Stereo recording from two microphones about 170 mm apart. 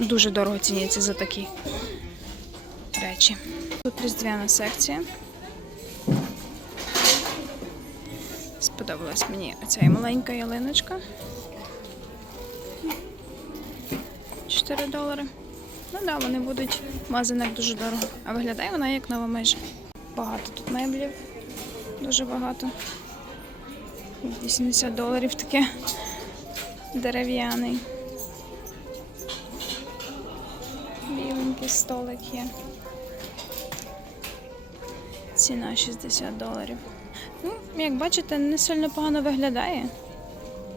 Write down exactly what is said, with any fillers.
Дуже дорого ціняться за такі речі. Тут різдвяна секція. Сподобалась мені оця маленька ялиночка. чотири долари. Ну так, да, вони будуть в магазинах дуже дорого. А виглядає вона як нова майже. Багато тут меблів. Дуже багато. вісімдесят доларів таке. Дерев'яний. Біленький столик є. Ціна шістдесят доларів. Ну, як бачите, не сильно погано виглядає.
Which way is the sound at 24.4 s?
15° left (ahead or behind).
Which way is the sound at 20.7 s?
5° left (ahead or behind).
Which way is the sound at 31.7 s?
20° left (ahead or behind).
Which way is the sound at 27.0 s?
5° left (ahead or behind).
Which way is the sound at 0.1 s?
10° left (ahead or behind).